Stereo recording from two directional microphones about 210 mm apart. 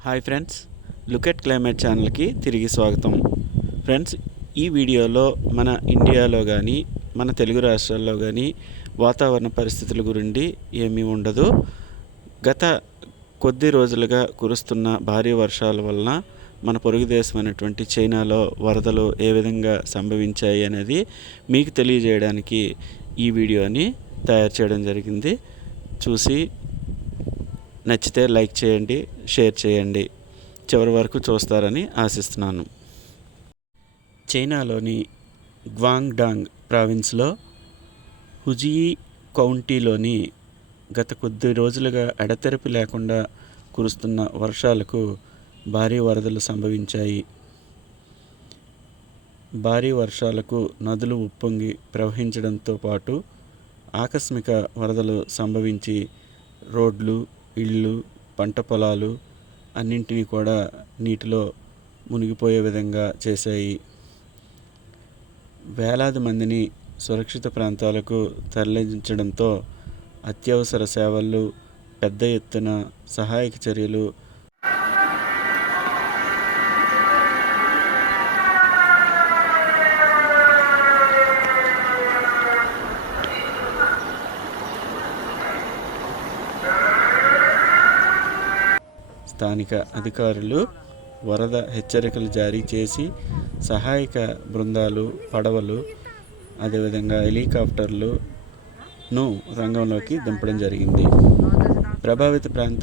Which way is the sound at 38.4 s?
35° right (ahead or behind).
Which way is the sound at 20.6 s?
40° right (ahead or behind).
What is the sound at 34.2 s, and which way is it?
Speech, 40° right (ahead or behind).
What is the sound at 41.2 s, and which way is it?
Speech, 40° right (ahead or behind).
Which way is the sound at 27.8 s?
40° right (ahead or behind).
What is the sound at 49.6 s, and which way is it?
Speech, 35° right (ahead or behind).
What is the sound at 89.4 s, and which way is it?
A man's voice, 35° right (ahead or behind).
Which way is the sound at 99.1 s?
30° right (ahead or behind).